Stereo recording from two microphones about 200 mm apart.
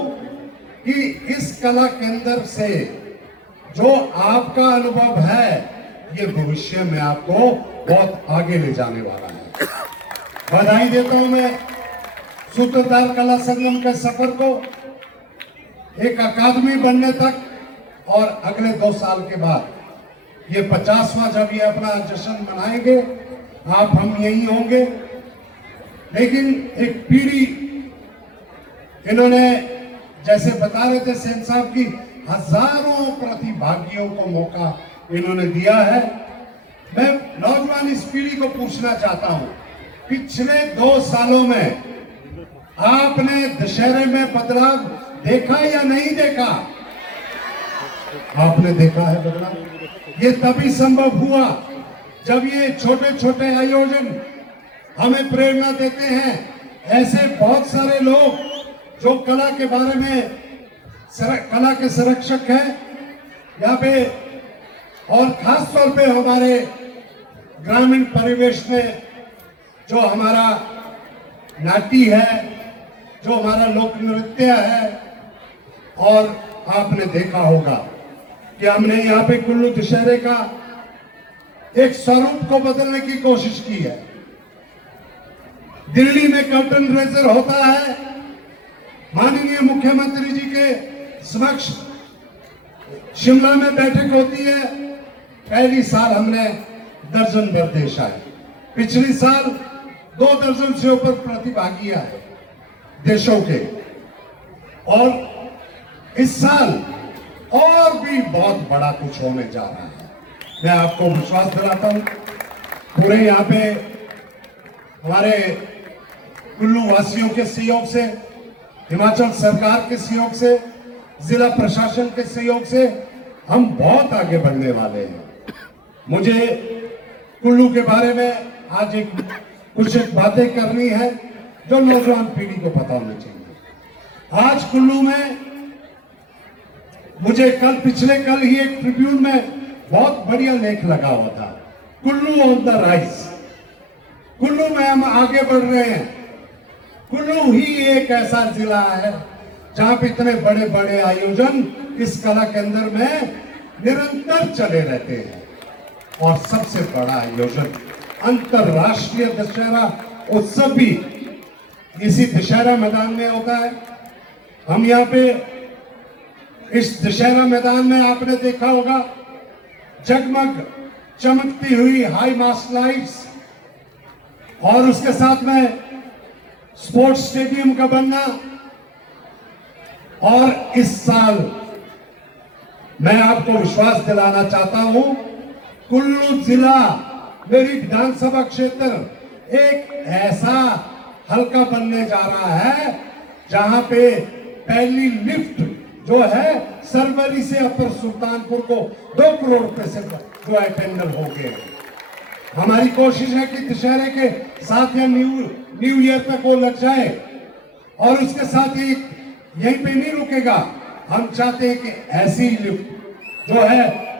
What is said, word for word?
कि इस कला केंद्र से जो आपका अनुभव है ये भविष्य में आपको बहुत आगे ले जाने वाला है। बधाई देता हूं मैं सूत्रधार कला संगम के सफर को एक अकादमी बनने तक, और अगले दो साल के बाद ये पचासवां जब ये अपना जश्न मनाएंगे आप हम यही होंगे। लेकिन एक पीढ़ी इन्होंने जैसे बता रहे थे सेन साहब की हजारों प्रतिभागियों को मौका इन्होंने दिया है। मैं नौजवान इस पीढ़ी को पूछना चाहता हूं, पिछले दो सालों में आपने दशहरे में बदलाव देखा या नहीं देखा? आपने देखा है बदलाव। ये तभी संभव हुआ जब ये छोटे छोटे आयोजन हमें प्रेरणा देते हैं। ऐसे बहुत सारे लोग जो कला के बारे में कला के संरक्षक हैं यहाँ पे, और खास तौर पे हमारे ग्रामीण परिवेश में जो हमारा नाटी है, जो हमारा लोक नृत्य है, और आपने देखा होगा कि हमने यहाँ पे कुल्लू दशहरे का एक स्वरूप को बदलने की कोशिश की है। दिल्ली में कर्टन रेजर होता है, माननीय मुख्यमंत्री जी के समक्ष शिमला में बैठक होती है। पहली साल हमने दर्जन भर देश आए, पिछली साल दो दर्जन से ऊपर प्रतिभागी आए देशों के, और इस साल और भी बहुत बड़ा कुछ होने जा रहा है। मैं आपको विश्वास दिलाता हूं, पूरे यहाँ पे हमारे कुल्लू वासियों के सहयोग से, हिमाचल सरकार के सहयोग से, जिला प्रशासन के सहयोग से हम बहुत आगे बढ़ने वाले हैं। मुझे कुल्लू के बारे में आज एक कुछ एक बातें करनी है जो नौजवान पीढ़ी को पता होनी चाहिए। आज कुल्लू में मुझे कल पिछले कल ही एक ट्रिब्यून में बहुत बढ़िया लेख लगा हुआ था, Kullu on the rise. Kullu में हम आगे बढ़ रहे हैं। कुल्लू ही एक ऐसा जिला है जहां पे इतने बड़े बड़े आयोजन इस कला केंद्र में निरंतर चले रहते हैं, और सबसे बड़ा आयोजन अंतरराष्ट्रीय दशहरा उत्सव भी इसी दशहरा मैदान में होता है। हम यहाँ पे इस दशहरा मैदान में आपने देखा होगा जगमग चमकती हुई हाई मास्ट लाइट्स, और उसके साथ में स्पोर्ट्स स्टेडियम का बनना। और इस साल मैं आपको विश्वास दिलाना चाहता हूं, कुल्लू जिला मेरी विधानसभा क्षेत्र एक ऐसा हल्का बनने जा रहा है जहां पे पहली लिफ्ट जो है सरवरी से अपर सुल्तानपुर को दो करोड़ रुपए से जो है टेंडर हो गए। हमारी कोशिश है कि दशहरे के साथ या न्यू न्यू ईयर तक वो लग जाए, और उसके साथ ही यहीं पे नहीं रुकेगा। हम चाहते हैं कि ऐसी लिफ्ट जो है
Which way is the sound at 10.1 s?
55° right (ahead or behind).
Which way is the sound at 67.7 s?
55° left (ahead or behind).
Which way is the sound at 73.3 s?
55° left (ahead or behind).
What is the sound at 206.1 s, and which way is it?
A man's voice, 55° left (ahead or behind).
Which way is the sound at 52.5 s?
60° left (ahead or behind).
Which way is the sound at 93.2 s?
55° left (ahead or behind).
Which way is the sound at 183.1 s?
60° left (ahead or behind).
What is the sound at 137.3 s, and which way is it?
A man's voice, 60° left (ahead or behind).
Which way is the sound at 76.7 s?
55° left (ahead or behind).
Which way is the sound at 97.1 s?
55° left (ahead or behind).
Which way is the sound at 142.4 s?
60° left (ahead or behind).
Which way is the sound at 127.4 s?
55° left (ahead or behind).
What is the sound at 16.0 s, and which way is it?
A man's voice, 55° left (ahead or behind).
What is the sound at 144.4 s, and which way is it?
A man's voice, 60° left (ahead or behind).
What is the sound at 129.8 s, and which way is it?
A man's voice, 60° left (ahead or behind).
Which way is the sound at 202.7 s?
55° left (ahead or behind).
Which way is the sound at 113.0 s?
55° left (ahead or behind).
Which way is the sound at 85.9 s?
55° left (ahead or behind).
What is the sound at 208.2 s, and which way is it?
A man's voice, 60° left (ahead or behind).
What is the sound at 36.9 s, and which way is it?
A man's voice, 60° left (ahead or behind).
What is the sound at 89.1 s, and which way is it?
A man's voice, 55° left (ahead or behind).